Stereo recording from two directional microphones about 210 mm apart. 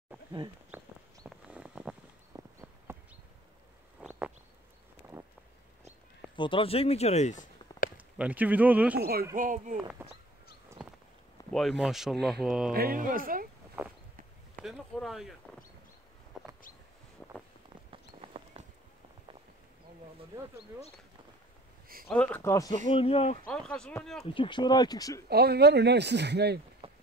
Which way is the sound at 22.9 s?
25° left (ahead or behind).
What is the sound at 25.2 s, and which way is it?
Speech, 50° right (ahead or behind).